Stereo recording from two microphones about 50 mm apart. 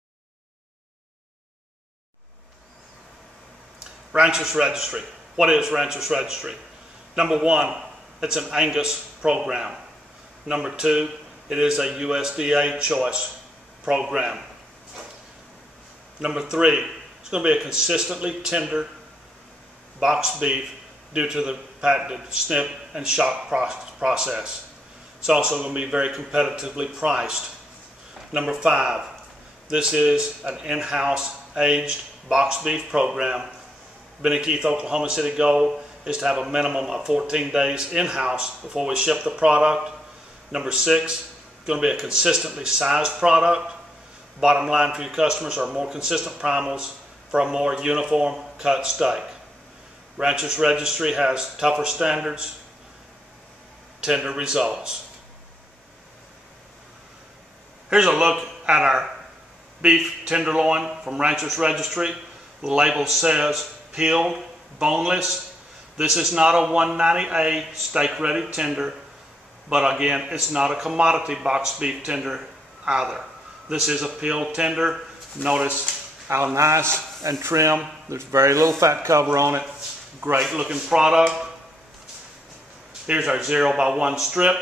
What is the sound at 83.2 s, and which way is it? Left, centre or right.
A man's voice, centre.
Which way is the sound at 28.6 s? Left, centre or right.
Centre.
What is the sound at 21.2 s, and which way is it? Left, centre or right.
A man's voice, centre.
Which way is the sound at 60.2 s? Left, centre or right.
Centre.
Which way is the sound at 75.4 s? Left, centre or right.
Right.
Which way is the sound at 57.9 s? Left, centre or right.
Centre.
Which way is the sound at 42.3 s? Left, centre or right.
Centre.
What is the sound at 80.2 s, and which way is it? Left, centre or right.
A man's voice, right.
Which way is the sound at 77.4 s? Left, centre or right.
Right.